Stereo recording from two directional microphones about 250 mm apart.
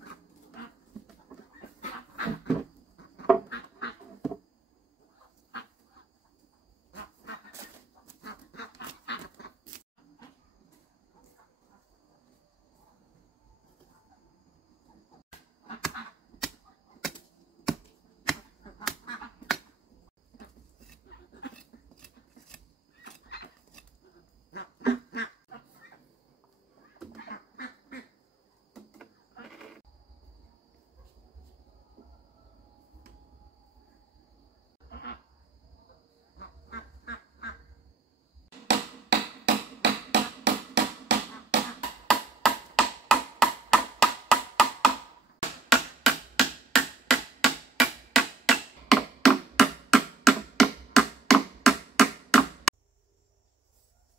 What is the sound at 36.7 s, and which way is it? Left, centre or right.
Duck, left.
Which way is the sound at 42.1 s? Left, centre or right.
Centre.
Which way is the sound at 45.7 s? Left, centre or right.
Centre.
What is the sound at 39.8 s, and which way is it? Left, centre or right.
Chop, right.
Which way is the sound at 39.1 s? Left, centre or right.
Right.